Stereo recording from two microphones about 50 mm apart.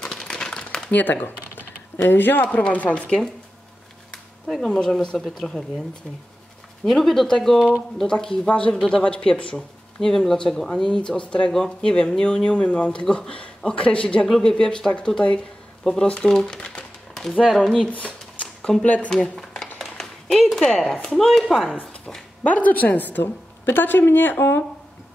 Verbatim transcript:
Nie tego. Zioła prowansalskie. Tego możemy sobie trochę więcej. Nie lubię do tego, do takich warzyw dodawać pieprzu. Nie wiem dlaczego, ani nic ostrego. Nie wiem, nie, nie umiem wam tego określić. Jak lubię pieprz, tak tutaj po prostu zero, nic. Kompletnie. I teraz, moi Państwo, bardzo często pytacie mnie o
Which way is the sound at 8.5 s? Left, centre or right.
Left.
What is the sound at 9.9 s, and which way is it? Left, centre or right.
Speech, centre.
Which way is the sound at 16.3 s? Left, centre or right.
Centre.